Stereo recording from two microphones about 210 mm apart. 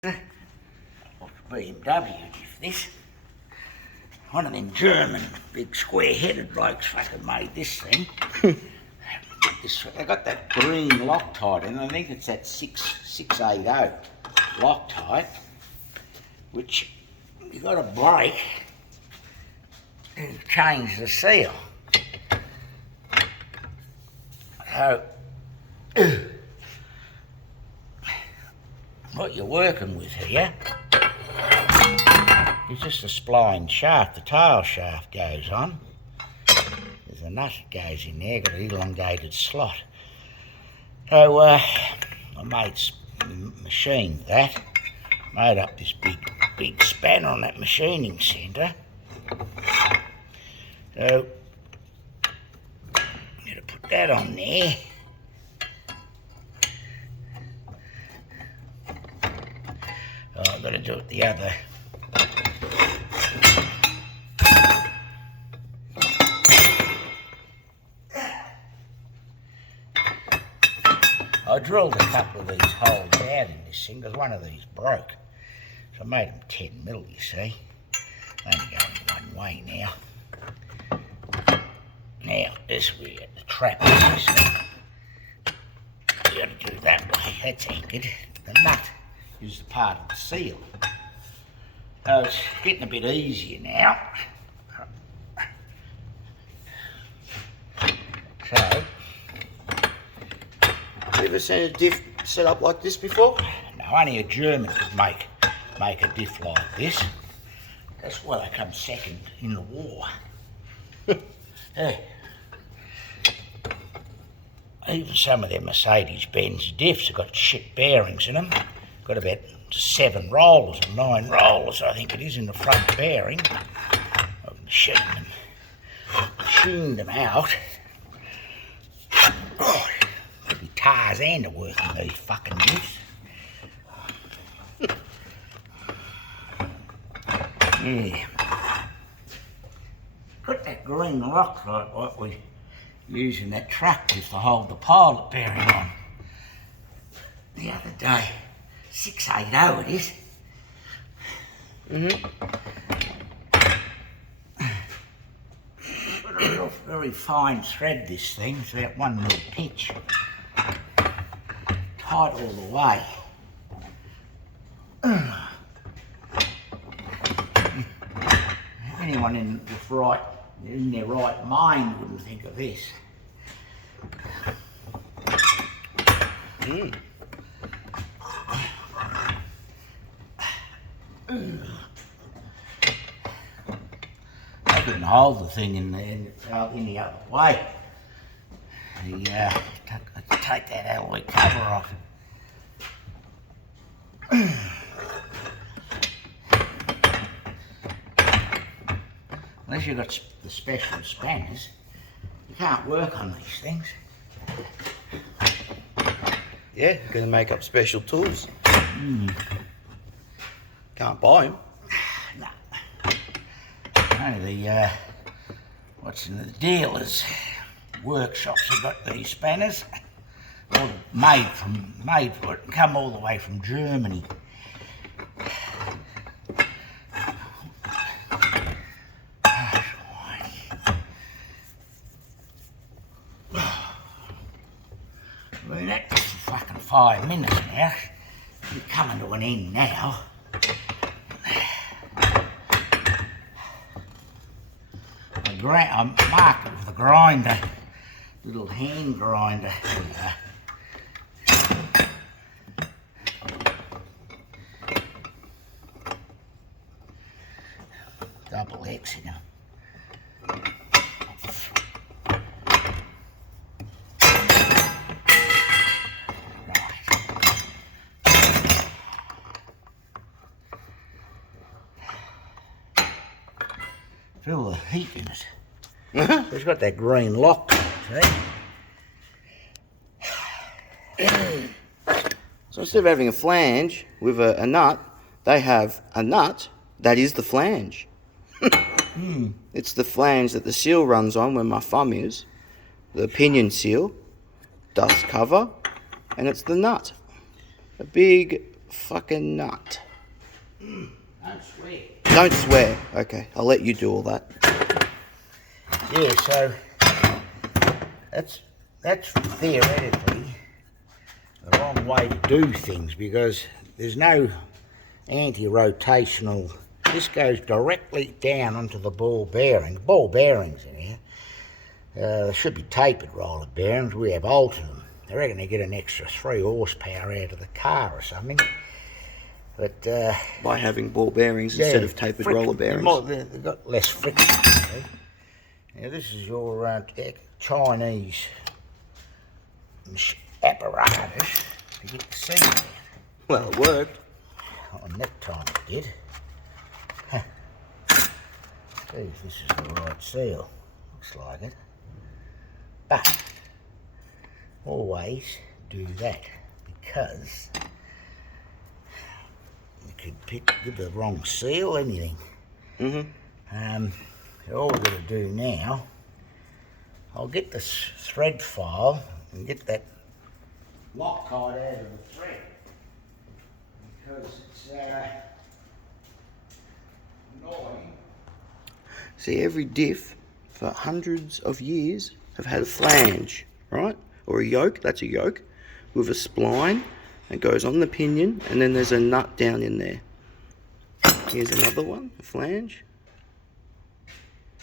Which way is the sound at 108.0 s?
30° right (ahead or behind).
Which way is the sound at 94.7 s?
20° right (ahead or behind).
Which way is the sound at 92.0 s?
25° right (ahead or behind).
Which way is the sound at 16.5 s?
25° left (ahead or behind).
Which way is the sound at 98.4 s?
25° right (ahead or behind).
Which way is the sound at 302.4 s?
Centre (ahead or behind).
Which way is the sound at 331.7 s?
10° right (ahead or behind).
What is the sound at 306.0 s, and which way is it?
Speech, 30° right (ahead or behind).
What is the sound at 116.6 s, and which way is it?
Speech, 30° right (ahead or behind).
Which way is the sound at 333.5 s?
15° right (ahead or behind).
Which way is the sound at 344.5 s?
15° right (ahead or behind).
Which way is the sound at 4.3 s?
20° left (ahead or behind).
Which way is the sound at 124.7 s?
35° right (ahead or behind).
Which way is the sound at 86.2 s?
30° right (ahead or behind).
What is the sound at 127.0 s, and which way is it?
Speech, 25° right (ahead or behind).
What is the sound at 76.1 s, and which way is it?
Speech, 30° right (ahead or behind).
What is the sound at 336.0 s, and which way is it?
Speech, 15° right (ahead or behind).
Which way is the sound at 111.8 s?
20° right (ahead or behind).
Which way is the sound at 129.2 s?
40° right (ahead or behind).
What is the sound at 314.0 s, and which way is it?
Speech, 15° left (ahead or behind).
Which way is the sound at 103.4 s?
35° right (ahead or behind).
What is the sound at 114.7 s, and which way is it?
Speech, 35° right (ahead or behind).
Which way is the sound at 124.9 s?
35° right (ahead or behind).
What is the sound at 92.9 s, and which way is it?
Speech, 30° right (ahead or behind).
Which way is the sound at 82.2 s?
35° right (ahead or behind).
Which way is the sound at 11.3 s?
Centre (ahead or behind).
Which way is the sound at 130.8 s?
50° right (ahead or behind).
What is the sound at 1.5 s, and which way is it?
A man's voice, 10° right (ahead or behind).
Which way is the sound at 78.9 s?
30° right (ahead or behind).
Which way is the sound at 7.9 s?
10° right (ahead or behind).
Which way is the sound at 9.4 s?
5° left (ahead or behind).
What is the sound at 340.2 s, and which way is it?
Speech, 15° right (ahead or behind).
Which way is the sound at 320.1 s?
30° right (ahead or behind).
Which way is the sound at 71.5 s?
20° right (ahead or behind).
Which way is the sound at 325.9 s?
10° right (ahead or behind).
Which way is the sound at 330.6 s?
10° left (ahead or behind).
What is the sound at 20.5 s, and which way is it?
A man's voice, 10° right (ahead or behind).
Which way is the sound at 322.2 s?
20° right (ahead or behind).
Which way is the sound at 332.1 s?
10° left (ahead or behind).